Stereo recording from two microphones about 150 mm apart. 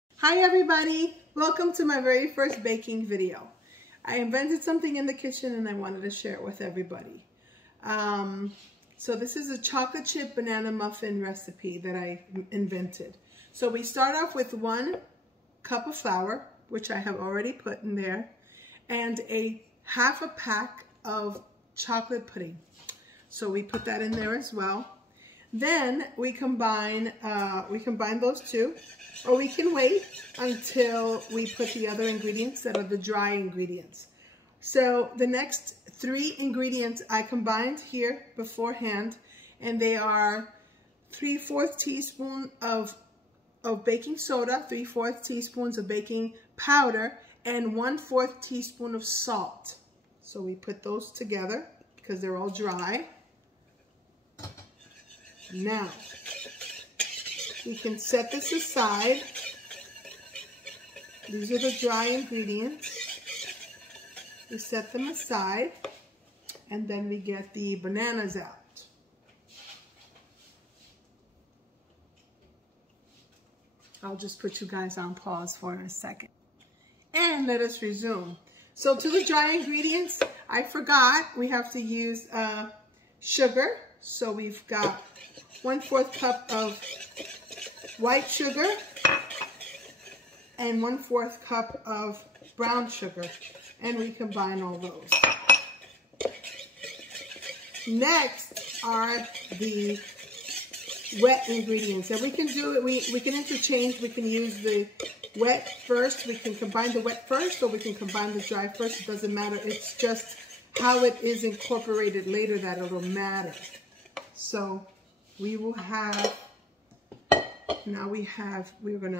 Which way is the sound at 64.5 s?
15° right (ahead or behind).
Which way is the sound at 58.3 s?
5° left (ahead or behind).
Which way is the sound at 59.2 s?
10° left (ahead or behind).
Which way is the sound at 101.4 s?
5° left (ahead or behind).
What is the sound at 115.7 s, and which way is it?
Speech, 15° right (ahead or behind).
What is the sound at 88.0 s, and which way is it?
Speech, 15° right (ahead or behind).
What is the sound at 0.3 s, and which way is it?
Speech, 15° right (ahead or behind).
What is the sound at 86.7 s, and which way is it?
Stir, 5° left (ahead or behind).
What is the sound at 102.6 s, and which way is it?
Speech, 15° right (ahead or behind).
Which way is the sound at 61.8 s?
15° right (ahead or behind).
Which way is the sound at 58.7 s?
20° right (ahead or behind).